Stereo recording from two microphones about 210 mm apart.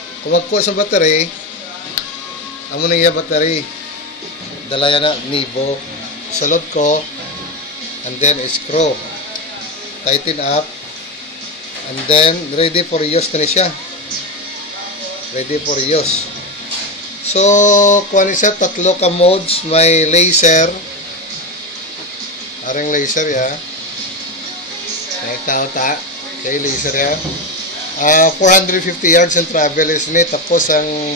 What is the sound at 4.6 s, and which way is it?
Speech, 25° left (ahead or behind).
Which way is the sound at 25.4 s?
40° left (ahead or behind).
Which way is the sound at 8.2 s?
30° left (ahead or behind).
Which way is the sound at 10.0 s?
30° left (ahead or behind).